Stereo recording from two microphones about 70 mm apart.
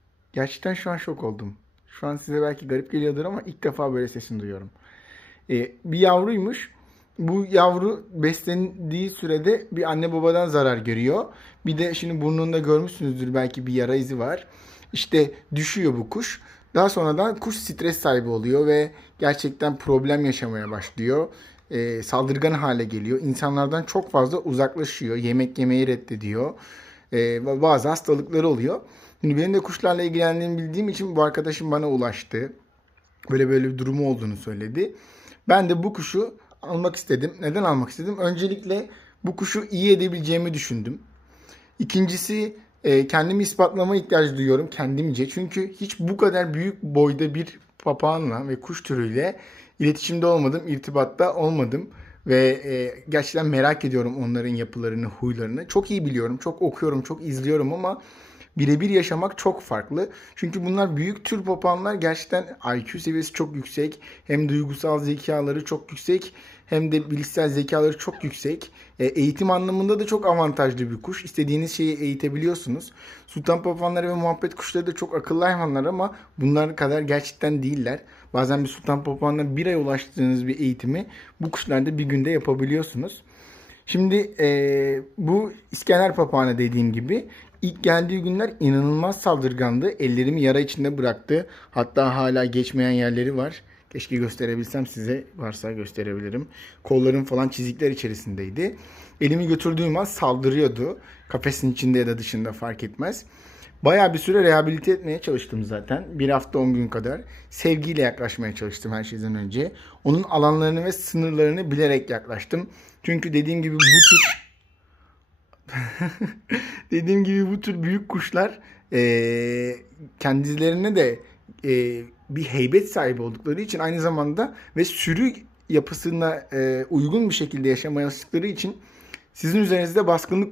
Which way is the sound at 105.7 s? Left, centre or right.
Centre.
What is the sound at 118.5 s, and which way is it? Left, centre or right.
Speech, right.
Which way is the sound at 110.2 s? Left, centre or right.
Right.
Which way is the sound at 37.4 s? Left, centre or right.
Centre.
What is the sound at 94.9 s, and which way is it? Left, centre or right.
Speech, centre.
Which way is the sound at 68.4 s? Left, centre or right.
Right.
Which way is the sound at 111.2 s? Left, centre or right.
Right.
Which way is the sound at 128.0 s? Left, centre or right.
Right.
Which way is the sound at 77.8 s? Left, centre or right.
Centre.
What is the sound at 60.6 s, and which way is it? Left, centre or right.
Speech, right.